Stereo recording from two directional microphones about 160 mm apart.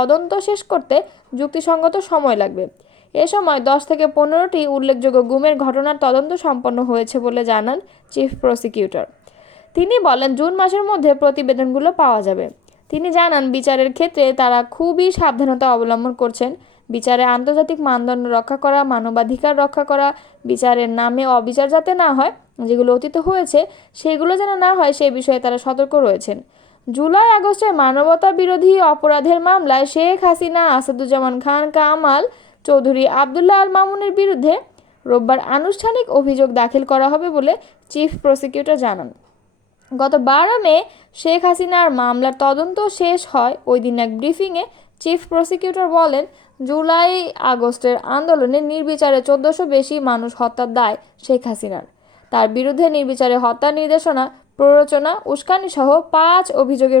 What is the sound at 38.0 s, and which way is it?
A woman's voice, 35° left (ahead or behind).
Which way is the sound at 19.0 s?
35° left (ahead or behind).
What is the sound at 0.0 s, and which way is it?
A woman's voice, 30° left (ahead or behind).